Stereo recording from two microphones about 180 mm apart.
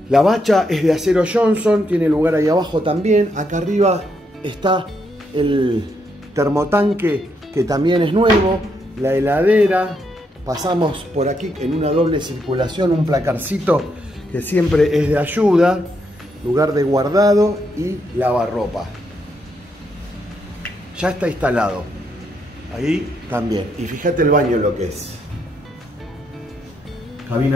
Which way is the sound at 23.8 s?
45° right (ahead or behind).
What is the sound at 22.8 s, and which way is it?
A man's voice, 5° right (ahead or behind).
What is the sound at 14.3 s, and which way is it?
Speech, 10° left (ahead or behind).